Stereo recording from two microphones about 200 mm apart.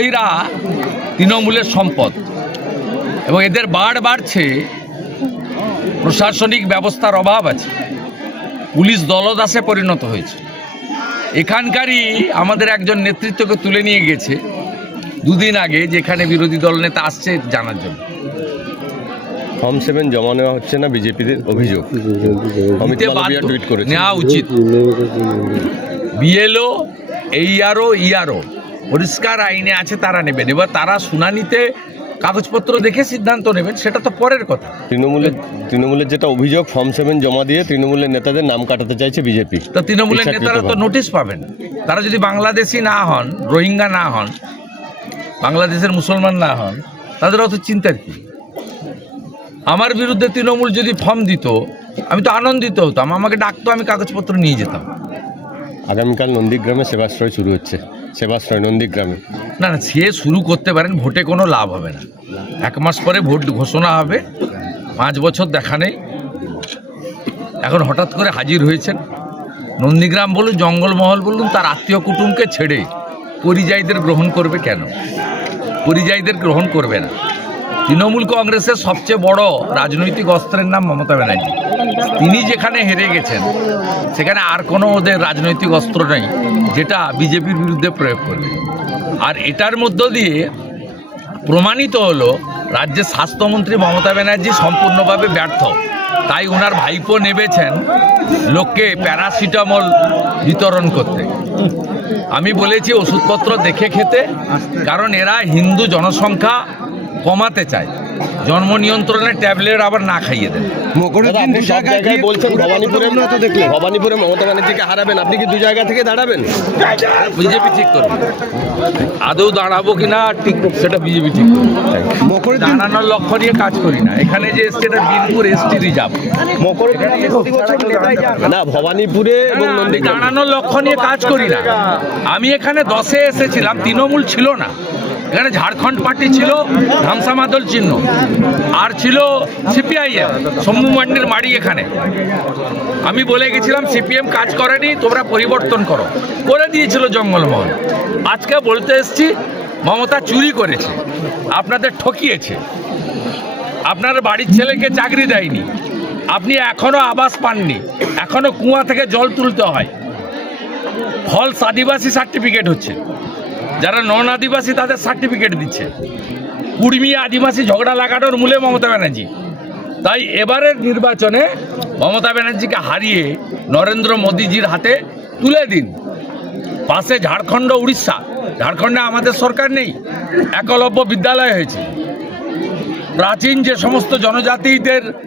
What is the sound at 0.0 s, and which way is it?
A man's voice, 5° right (ahead or behind).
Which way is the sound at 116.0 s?
50° left (ahead or behind).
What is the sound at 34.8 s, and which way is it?
Speech, 35° left (ahead or behind).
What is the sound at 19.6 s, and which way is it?
Speech, 45° left (ahead or behind).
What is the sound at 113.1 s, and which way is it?
Speech, 50° right (ahead or behind).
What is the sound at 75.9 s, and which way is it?
A man's voice, 5° right (ahead or behind).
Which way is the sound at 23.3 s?
45° left (ahead or behind).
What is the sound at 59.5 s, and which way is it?
A man's voice, 5° right (ahead or behind).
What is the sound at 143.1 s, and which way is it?
A man's voice, 5° right (ahead or behind).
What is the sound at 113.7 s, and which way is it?
Speech, 35° left (ahead or behind).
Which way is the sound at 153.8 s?
5° right (ahead or behind).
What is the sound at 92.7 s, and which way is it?
Speech, 5° right (ahead or behind).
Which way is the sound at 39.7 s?
5° right (ahead or behind).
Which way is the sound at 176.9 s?
10° right (ahead or behind).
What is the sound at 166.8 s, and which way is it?
A man's voice, 5° right (ahead or behind).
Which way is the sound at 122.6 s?
10° right (ahead or behind).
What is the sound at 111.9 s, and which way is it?
Speech, 35° left (ahead or behind).